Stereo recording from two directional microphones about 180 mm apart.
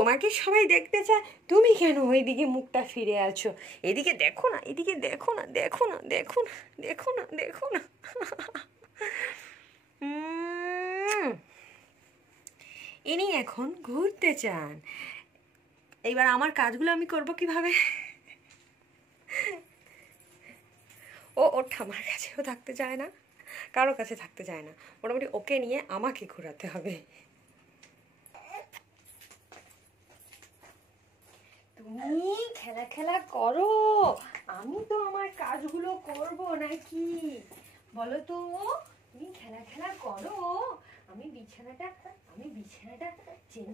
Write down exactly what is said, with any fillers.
তোমাকে সবাই দেখতে চায়, তুমি কেন ওইদিকে মুখটা ফিরে আছো? এদিকে দেখো না, এদিকে দেখো না, দেখো না, দেখো না, দেখো না, দেখো না। ইনি এখন ঘুরতে চান। এইবার আমার কাজগুলো আমি করবো কিভাবে? ও ওর ঠামার কাছেও থাকতে চায় না, কারো কাছে থাকতে চায় না, মোটামুটি ওকে নিয়ে আমাকে ঘোরাতে হবে। তুমি খেলা খেলা করো, আমি তো আমার কাজগুলো করবো নাকি বলো তো? তুমি খেলা খেলা করো, আমি বিছানাটা আমি বিছানাটা চেঞ্জ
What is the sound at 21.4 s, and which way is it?
A woman's voice, centre (ahead or behind).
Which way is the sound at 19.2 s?
5° left (ahead or behind).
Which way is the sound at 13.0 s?
Centre (ahead or behind).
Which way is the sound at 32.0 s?
10° left (ahead or behind).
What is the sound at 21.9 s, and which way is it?
Speech, centre (ahead or behind).